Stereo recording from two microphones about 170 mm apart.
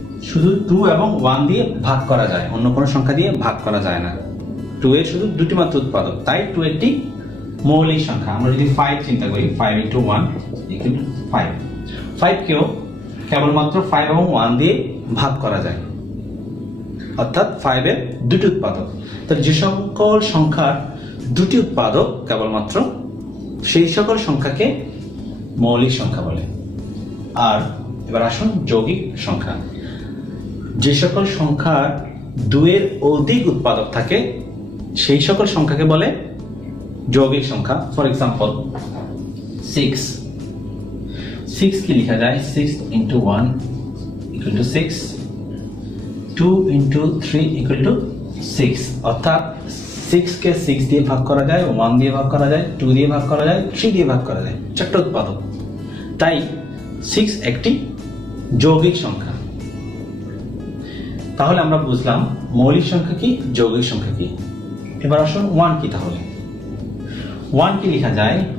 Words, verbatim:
শুধু টু এবং ওয়ান দিয়ে ভাগ করা যায়, অন্য কোনো সংখ্যা দিয়ে ভাগ করা যায় না। টু এর শুধু দুটি মাত্র উৎপাদক, তাই টু একটি মৌলিক সংখ্যা। আমরা যদি ফাইভ চিন্তা করি, five into one equal to five. Five কেও কেবলমাত্র ফাইভ এবং ওয়ান দিয়ে ভাগ করা যায়, অর্থাৎ ফাইভ এর দুটি উৎপাদক। তাহলে যে সকল সংখ্যার দুটি উৎপাদক কেবলমাত্র, সেই সকল সংখ্যাকে মৌলিক সংখ্যা বলে। আর এবার আসুন যৌগিক সংখ্যা। যে সকল সংখ্যার দুইয়ের অধিক উৎপাদক থাকে সেই সকল সংখ্যাকে বলে যৌগিক সংখ্যা। ফর এক্সাম্পল সিক্স, সিক্স কি লেখা যায়, six into one equal to six, two into three equal to six. অর্থাৎ সিক্স কে সিক্স দিয়ে ভাগ করা যায়, ওয়ান দিয়ে ভাগ করা যায়, টু দিয়ে ভাগ করা যায়, থ্রি দিয়ে ভাগ করা যায়, চারটা উৎপাদক। তাই সিক্স একটি যৌগিক সংখ্যা। তাহলে আমরা বুঝলাম মৌলিক সংখ্যা কি, যৌগিক সংখ্যা কি। এবার আসুন ওয়ান কি। তাহলে ওয়ান কি লেখা যায়,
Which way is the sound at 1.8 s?
25° right (ahead or behind).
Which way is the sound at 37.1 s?
15° right (ahead or behind).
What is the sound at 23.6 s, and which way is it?
Speech, 20° right (ahead or behind).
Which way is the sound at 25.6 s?
25° right (ahead or behind).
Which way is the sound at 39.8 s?
Centre (ahead or behind).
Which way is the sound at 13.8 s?
20° right (ahead or behind).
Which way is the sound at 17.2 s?
20° right (ahead or behind).